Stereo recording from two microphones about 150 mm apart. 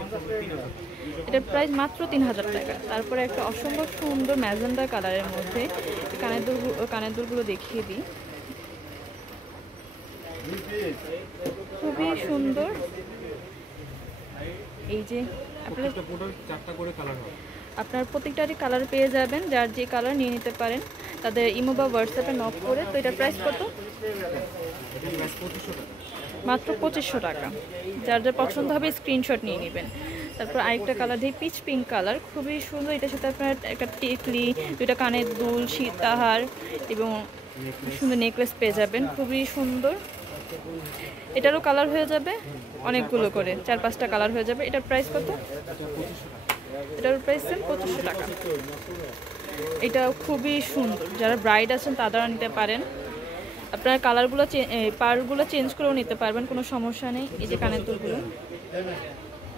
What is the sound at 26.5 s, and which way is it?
Speech, 5° left (ahead or behind).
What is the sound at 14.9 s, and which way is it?
Speech, 5° right (ahead or behind).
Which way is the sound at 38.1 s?
Centre (ahead or behind).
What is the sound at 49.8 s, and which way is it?
Speech, centre (ahead or behind).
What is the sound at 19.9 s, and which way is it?
Speech, centre (ahead or behind).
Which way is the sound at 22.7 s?
15° left (ahead or behind).